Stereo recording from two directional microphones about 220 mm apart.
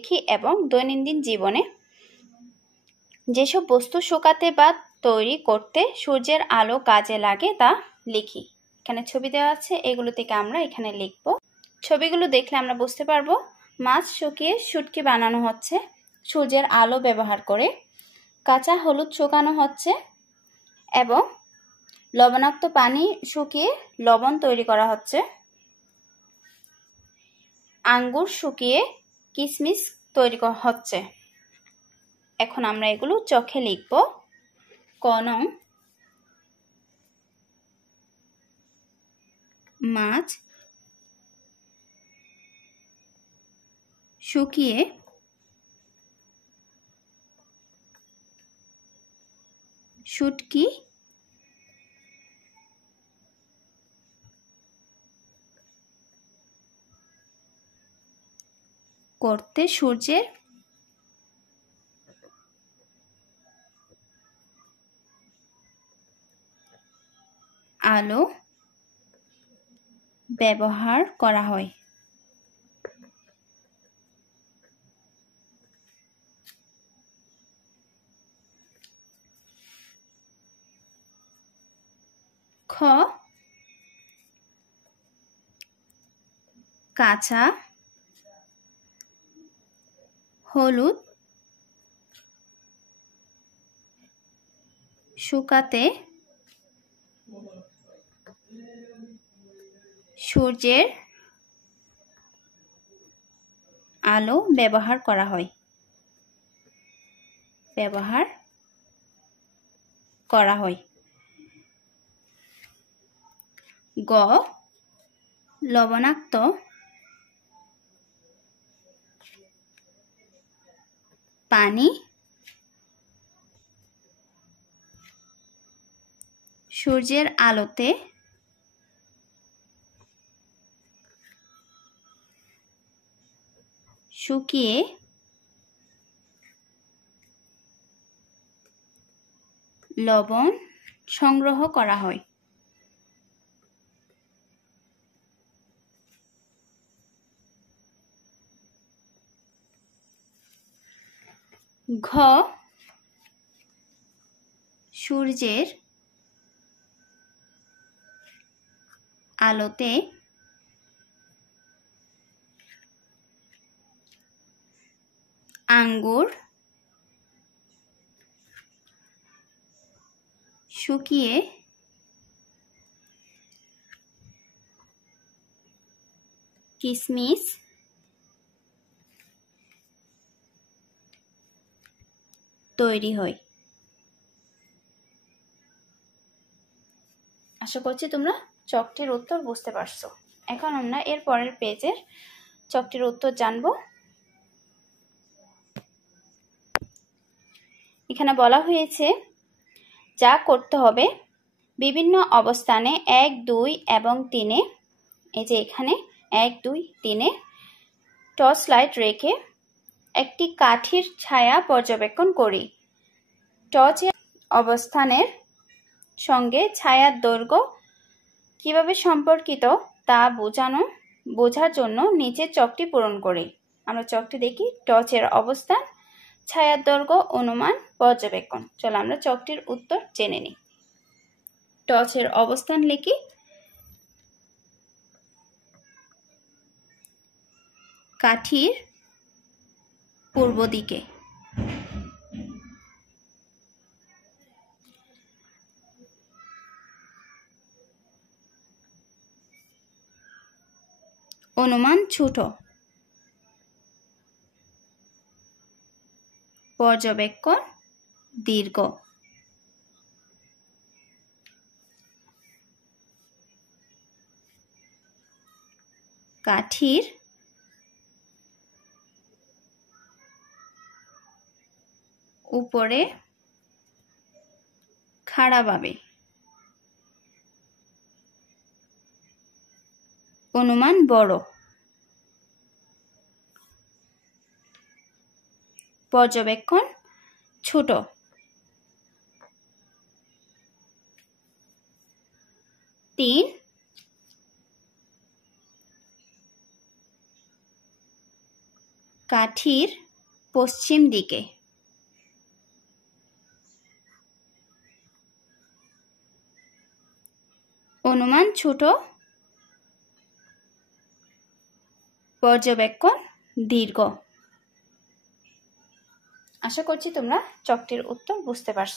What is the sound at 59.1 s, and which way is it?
Speech, 45° left (ahead or behind).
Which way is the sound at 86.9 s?
45° left (ahead or behind).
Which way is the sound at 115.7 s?
40° left (ahead or behind).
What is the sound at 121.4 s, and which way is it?
A woman's voice, 40° left (ahead or behind).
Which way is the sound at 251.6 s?
35° left (ahead or behind).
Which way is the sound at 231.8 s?
20° left (ahead or behind).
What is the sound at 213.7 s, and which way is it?
A woman's voice, 10° left (ahead or behind).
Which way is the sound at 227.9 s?
10° left (ahead or behind).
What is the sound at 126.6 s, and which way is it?
A woman's voice, 45° left (ahead or behind).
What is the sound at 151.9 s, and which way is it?
Speech, 25° left (ahead or behind).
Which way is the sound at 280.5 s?
35° left (ahead or behind).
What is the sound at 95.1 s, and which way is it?
Speech, 45° left (ahead or behind).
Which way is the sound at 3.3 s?
Centre (ahead or behind).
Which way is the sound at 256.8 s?
40° left (ahead or behind).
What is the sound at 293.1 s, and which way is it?
A woman's voice, 30° left (ahead or behind).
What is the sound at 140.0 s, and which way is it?
A woman's voice, 35° left (ahead or behind).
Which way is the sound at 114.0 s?
45° left (ahead or behind).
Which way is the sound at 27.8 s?
5° left (ahead or behind).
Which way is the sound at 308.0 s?
40° left (ahead or behind).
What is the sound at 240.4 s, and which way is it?
A woman's voice, 40° left (ahead or behind).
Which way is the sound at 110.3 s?
35° left (ahead or behind).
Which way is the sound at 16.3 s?
20° left (ahead or behind).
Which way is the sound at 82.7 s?
45° left (ahead or behind).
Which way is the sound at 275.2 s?
35° left (ahead or behind).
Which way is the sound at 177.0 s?
25° left (ahead or behind).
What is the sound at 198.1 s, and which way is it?
A woman's voice, 5° left (ahead or behind).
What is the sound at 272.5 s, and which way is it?
Speech, 45° left (ahead or behind).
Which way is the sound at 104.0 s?
35° left (ahead or behind).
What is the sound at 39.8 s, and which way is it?
Speech, 35° left (ahead or behind).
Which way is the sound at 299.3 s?
30° left (ahead or behind).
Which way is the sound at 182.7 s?
30° left (ahead or behind).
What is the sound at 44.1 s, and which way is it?
A woman's voice, 45° left (ahead or behind).